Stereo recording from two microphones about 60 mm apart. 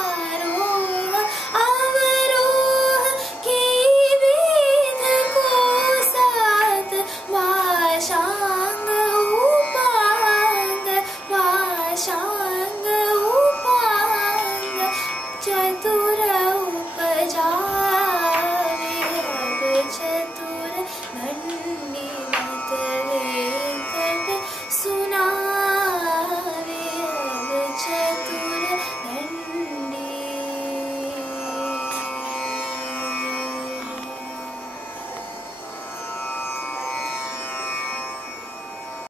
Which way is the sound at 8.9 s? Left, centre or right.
Centre.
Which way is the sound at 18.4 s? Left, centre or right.
Left.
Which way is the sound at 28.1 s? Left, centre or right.
Left.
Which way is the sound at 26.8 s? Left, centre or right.
Centre.